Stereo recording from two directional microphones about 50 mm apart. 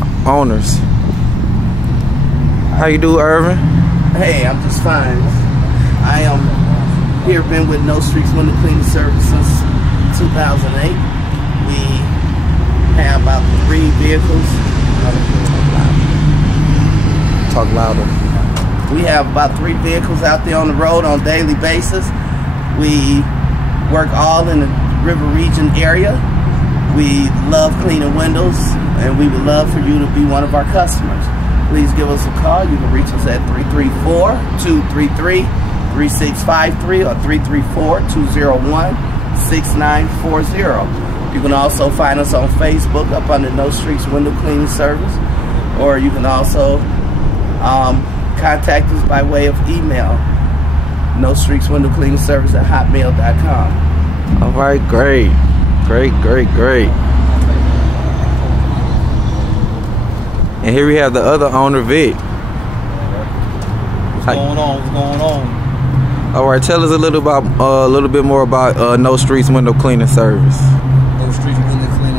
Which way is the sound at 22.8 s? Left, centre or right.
Right.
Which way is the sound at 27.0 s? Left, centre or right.
Right.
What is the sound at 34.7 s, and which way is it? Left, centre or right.
Speech, right.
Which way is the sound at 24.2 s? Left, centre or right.
Right.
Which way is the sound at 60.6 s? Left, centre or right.
Centre.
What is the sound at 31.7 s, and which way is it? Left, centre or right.
Speech, right.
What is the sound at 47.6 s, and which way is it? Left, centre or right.
Speech, right.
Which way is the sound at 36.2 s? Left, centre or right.
Right.